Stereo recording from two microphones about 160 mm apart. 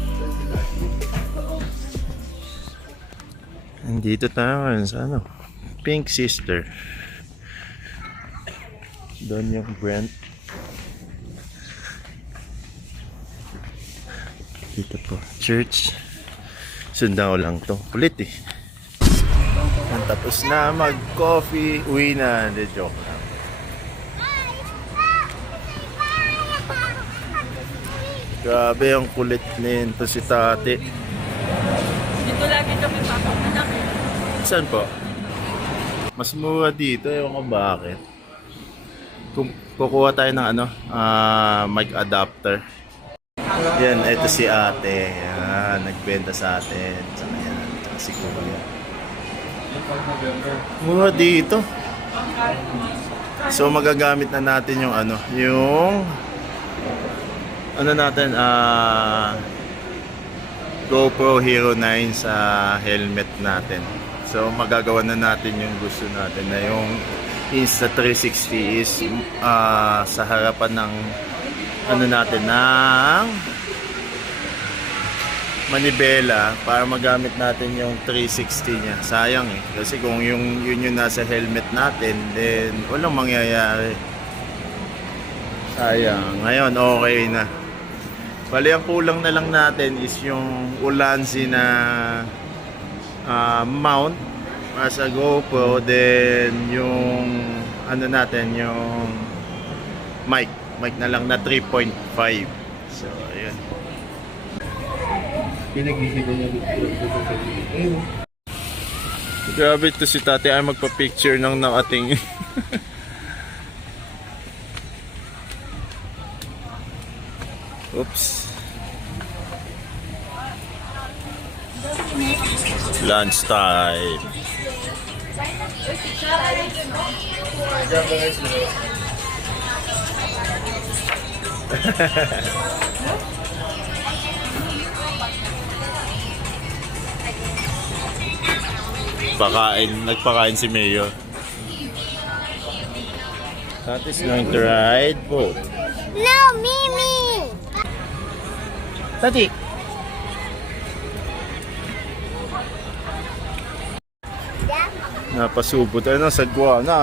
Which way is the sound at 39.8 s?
10° right (ahead or behind).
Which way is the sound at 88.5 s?
5° left (ahead or behind).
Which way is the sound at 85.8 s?
15° left (ahead or behind).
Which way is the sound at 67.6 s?
10° left (ahead or behind).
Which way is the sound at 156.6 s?
15° right (ahead or behind).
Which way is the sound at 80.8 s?
Centre (ahead or behind).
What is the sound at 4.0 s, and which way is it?
Speech, 15° right (ahead or behind).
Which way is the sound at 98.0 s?
5° left (ahead or behind).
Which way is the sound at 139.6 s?
35° right (ahead or behind).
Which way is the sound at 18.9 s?
Centre (ahead or behind).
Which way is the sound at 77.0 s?
15° left (ahead or behind).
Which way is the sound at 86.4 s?
Centre (ahead or behind).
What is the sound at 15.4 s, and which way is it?
Speech, 20° right (ahead or behind).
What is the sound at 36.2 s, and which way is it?
Speech, 10° right (ahead or behind).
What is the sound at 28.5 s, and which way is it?
Speech, 10° right (ahead or behind).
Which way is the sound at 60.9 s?
10° left (ahead or behind).